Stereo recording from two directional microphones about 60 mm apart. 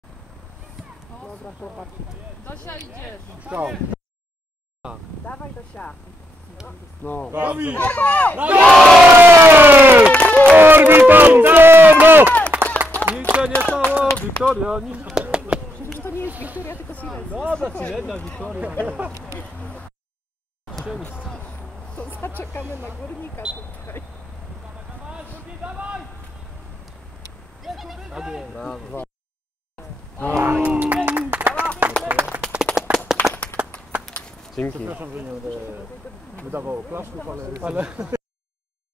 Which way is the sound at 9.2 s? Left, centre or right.
Right.